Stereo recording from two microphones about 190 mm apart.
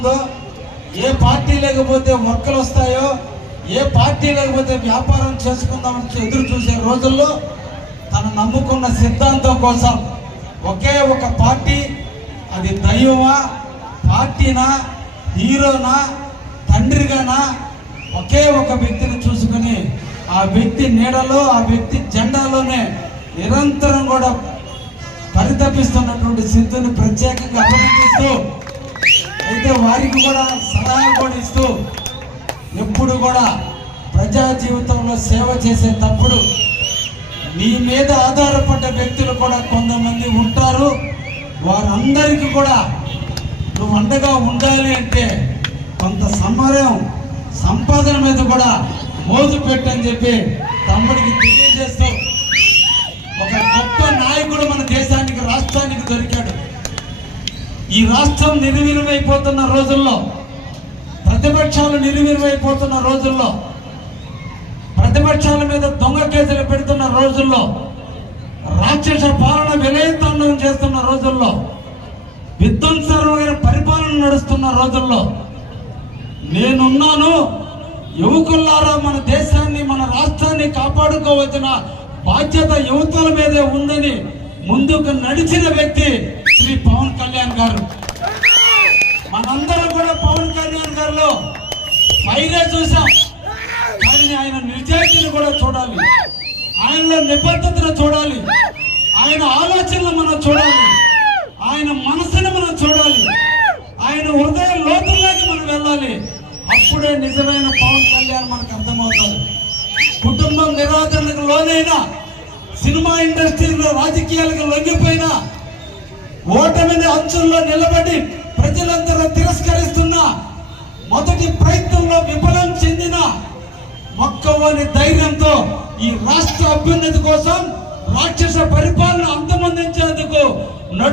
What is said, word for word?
ఏ party లేకపోతే మొక్కలు వస్తాయో, ఏ పార్టీ లేకపోతే వ్యాపారం చేసుకుందామని ఎదురు చూసే రోజుల్లో తను నమ్ముకున్న సిద్ధాంతం కోసం ఒకే ఒక పార్టీ, అది దైవమా, పార్టీనా, హీరోనా, తండ్రిగానా, ఒకే ఒక వ్యక్తిని చూసుకుని ఆ వ్యక్తి నీడలో, ఆ వ్యక్తి జెండాలోనే నిరంతరం కూడా పరితపిస్తున్నటువంటి సిద్ధుని ప్రత్యేకంగా అభినందిస్తూ, అయితే వారికి కూడా సలహా కూడా ఇస్తూ, ఎప్పుడు కూడా ప్రజా జీవితంలో సేవ చేసేటప్పుడు నీ మీద ఆధారపడ్డ వ్యక్తులు కూడా కొంతమంది ఉంటారు. వారందరికీ కూడా నువ్వు అండగా ఉండాలి అంటే కొంత సమయం సంపాదన మీద కూడా మోజు పెట్టని చెప్పి తమ్ముడికి తెలియజేస్తూ, ఒక గొప్ప నాయకుడు మన దేశానికి, రాష్ట్రానికి దొరికాడు. ఈ రాష్ట్రం నిర్వీర్యమైపోతున్న రోజుల్లో, ప్రతిపక్షాలు నిర్వీర్యమైపోతున్న రోజుల్లో, ప్రతిపక్షాల మీద దొంగ కేసులు పెడుతున్న రోజుల్లో, రాక్షస పాలన విలయతాండవం చేస్తున్న రోజుల్లో, విధ్వంసకరమైన పరిపాలన నడుస్తున్న రోజుల్లో నేనున్నాను. యువకులారా, మన దేశాన్ని, మన రాష్ట్రాన్ని కాపాడుకోవచ్చిన బాధ్యత యువతల మీదే ఉందని ముందుకు నడిచిన వ్యక్తి శ్రీ పవన్ కళ్యాణ్ గారు. మనందరం కూడా పవన్ కళ్యాణ్ గారిలో పైరే చూసాం, కానీ ఆయన నిజాయితీని కూడా చూడాలి, ఆయనలో నిబద్ధతను చూడాలి, ఆయన ఆలోచనలు మనం చూడాలి, ఆయన మనసుని మనం చూడాలి, ఆయన హృదయ లోతుల్లోకి మనం వెళ్ళాలి. అప్పుడే నిజమైన పవన్ కళ్యాణ్ మనకు అర్థమవుతారు. కుటుంబం నిరాదరణకు లోనైనా, సినిమా ఇండస్ట్రీలో రాజకీయాలకు లొంగిపోయినా, ఓటమిని అంచుల్లో నిలబడి ప్రజలందరూ తిరస్కరిస్తున్న మొదటి ప్రయత్నంలో విఫలం చెందిన మొక్కవని ధైర్యంతో ఈ రాష్ట్ర అభ్యున్నతి కోసం, రాక్షస పరిపాలన అంతమొందించేందుకు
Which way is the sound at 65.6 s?
35° right (ahead or behind).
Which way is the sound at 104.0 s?
35° right (ahead or behind).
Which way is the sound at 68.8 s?
35° right (ahead or behind).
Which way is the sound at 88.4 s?
60° right (ahead or behind).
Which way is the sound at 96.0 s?
60° right (ahead or behind).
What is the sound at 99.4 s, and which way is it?
Speech, 35° right (ahead or behind).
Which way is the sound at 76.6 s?
35° right (ahead or behind).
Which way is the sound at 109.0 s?
45° right (ahead or behind).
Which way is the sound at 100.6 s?
55° right (ahead or behind).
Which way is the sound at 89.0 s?
35° right (ahead or behind).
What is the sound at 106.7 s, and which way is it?
Speech, 55° right (ahead or behind).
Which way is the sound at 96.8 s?
35° right (ahead or behind).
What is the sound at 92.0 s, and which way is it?
A man's voice, 35° right (ahead or behind).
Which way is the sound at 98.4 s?
55° right (ahead or behind).